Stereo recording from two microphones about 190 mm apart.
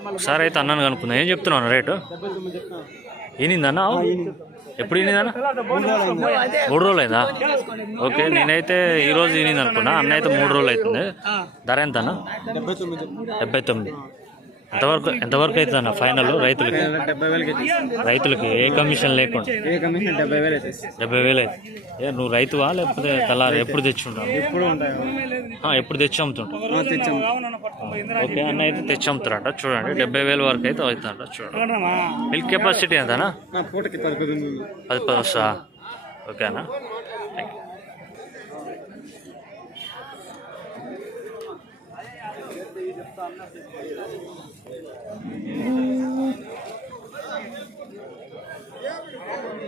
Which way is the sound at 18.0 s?
35° left (ahead or behind).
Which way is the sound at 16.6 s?
35° left (ahead or behind).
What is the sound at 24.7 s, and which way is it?
A man's voice, 65° left (ahead or behind).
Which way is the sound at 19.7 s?
75° left (ahead or behind).